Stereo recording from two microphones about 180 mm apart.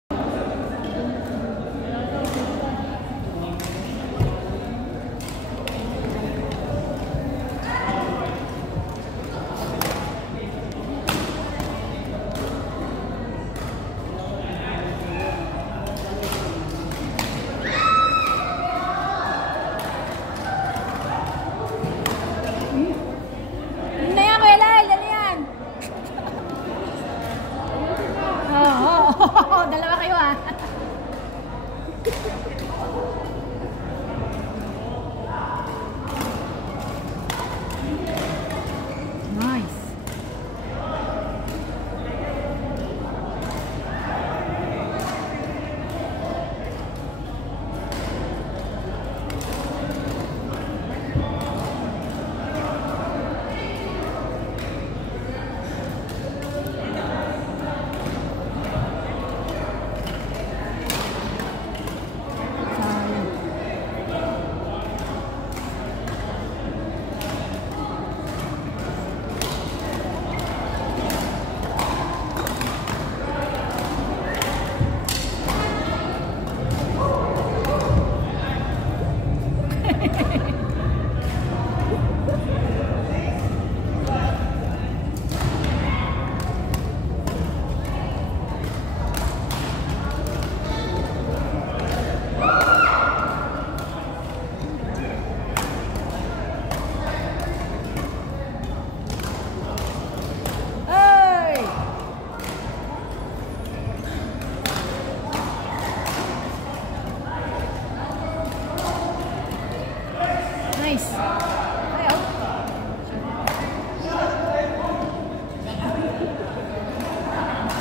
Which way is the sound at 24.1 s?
50° right (ahead or behind).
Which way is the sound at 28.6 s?
50° right (ahead or behind).